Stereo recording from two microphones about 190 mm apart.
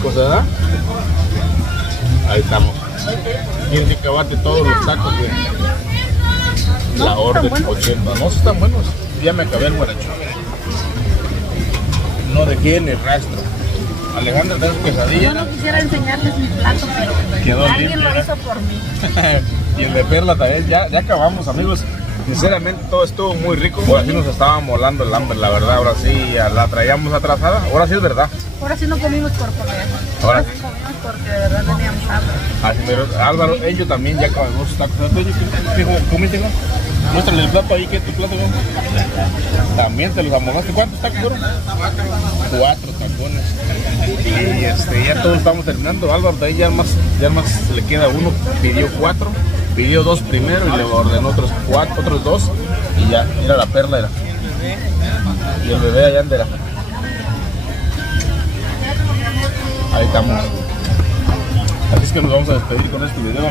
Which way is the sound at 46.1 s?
35° left (ahead or behind).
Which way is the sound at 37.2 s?
35° left (ahead or behind).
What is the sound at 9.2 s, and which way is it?
Speech, 25° left (ahead or behind).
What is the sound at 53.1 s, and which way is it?
Speech, 25° left (ahead or behind).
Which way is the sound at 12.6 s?
30° left (ahead or behind).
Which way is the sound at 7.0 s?
25° left (ahead or behind).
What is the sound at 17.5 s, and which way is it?
Speech, 30° left (ahead or behind).